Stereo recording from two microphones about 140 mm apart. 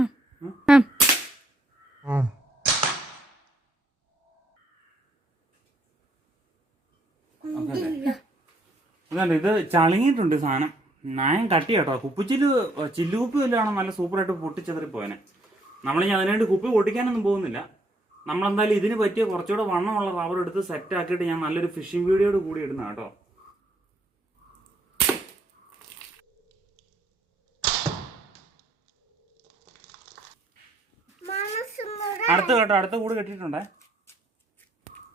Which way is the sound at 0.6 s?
5° right (ahead or behind).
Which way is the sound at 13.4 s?
20° right (ahead or behind).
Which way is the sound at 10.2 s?
65° right (ahead or behind).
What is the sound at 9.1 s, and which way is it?
Speech, 5° right (ahead or behind).